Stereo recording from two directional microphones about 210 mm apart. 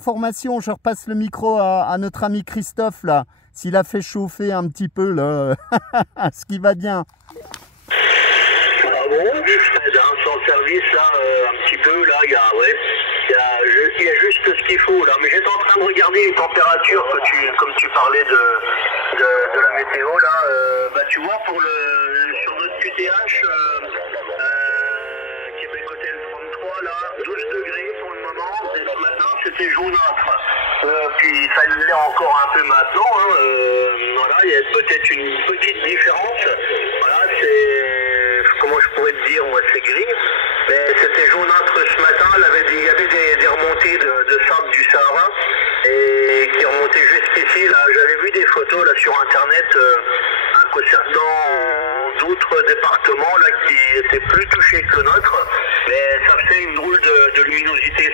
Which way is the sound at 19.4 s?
Centre (ahead or behind).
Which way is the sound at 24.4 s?
15° right (ahead or behind).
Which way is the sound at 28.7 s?
30° right (ahead or behind).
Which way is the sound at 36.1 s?
30° left (ahead or behind).